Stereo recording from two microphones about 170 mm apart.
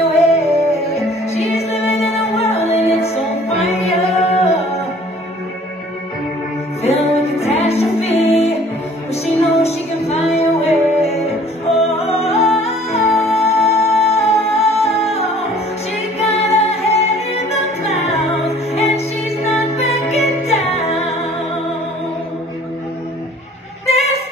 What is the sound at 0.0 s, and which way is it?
Music, 35° left (ahead or behind).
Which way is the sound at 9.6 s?
40° left (ahead or behind).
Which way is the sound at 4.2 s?
40° left (ahead or behind).